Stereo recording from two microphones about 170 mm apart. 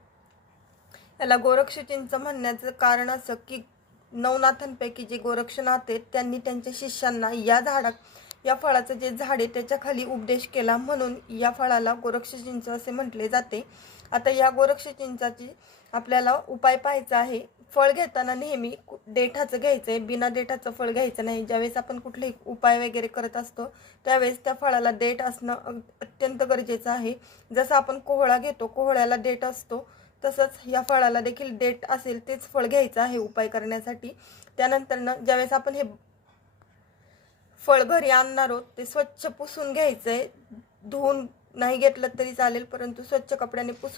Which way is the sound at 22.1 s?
25° left (ahead or behind).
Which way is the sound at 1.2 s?
30° left (ahead or behind).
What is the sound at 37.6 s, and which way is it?
A woman's voice, 30° left (ahead or behind).